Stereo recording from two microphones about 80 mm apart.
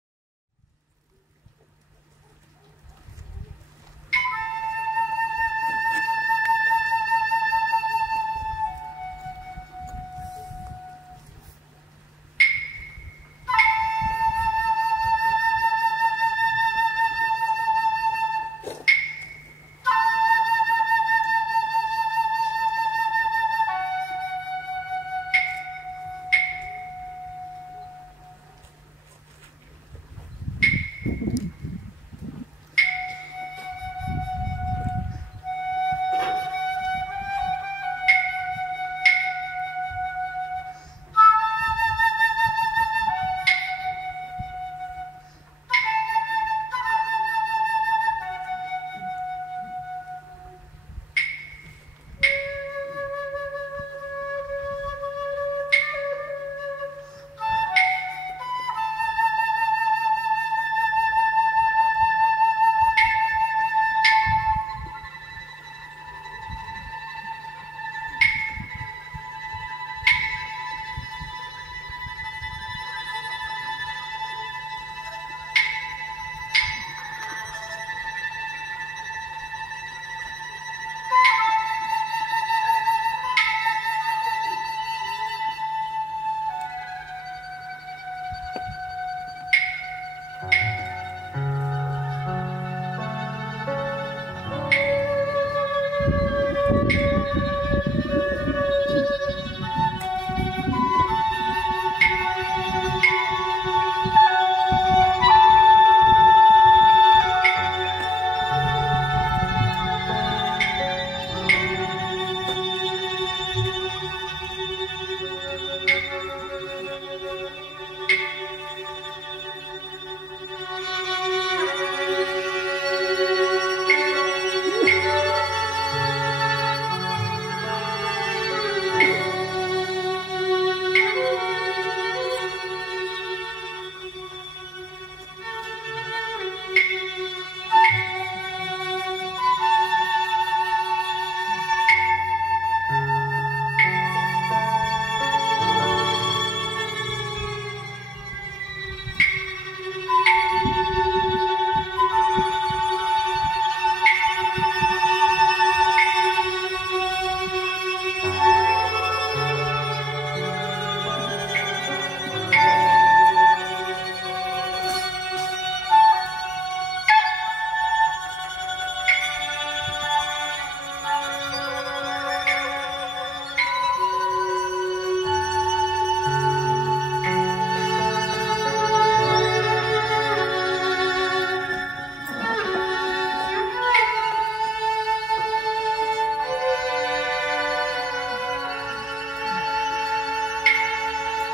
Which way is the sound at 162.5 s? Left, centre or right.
Centre.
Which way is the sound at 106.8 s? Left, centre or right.
Centre.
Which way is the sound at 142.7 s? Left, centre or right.
Centre.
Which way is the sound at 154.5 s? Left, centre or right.
Centre.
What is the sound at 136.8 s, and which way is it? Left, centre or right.
Music, centre.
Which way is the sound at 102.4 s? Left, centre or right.
Centre.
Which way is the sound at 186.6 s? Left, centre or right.
Centre.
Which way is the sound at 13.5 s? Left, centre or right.
Centre.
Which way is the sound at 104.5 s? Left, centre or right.
Centre.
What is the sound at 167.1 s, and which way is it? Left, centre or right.
Music, centre.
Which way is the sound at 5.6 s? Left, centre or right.
Centre.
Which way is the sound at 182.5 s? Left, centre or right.
Centre.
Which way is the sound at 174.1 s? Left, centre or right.
Centre.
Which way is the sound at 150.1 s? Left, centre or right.
Centre.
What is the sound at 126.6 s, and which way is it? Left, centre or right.
Music, centre.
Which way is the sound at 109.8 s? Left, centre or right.
Centre.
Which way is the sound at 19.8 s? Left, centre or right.
Centre.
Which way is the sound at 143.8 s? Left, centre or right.
Centre.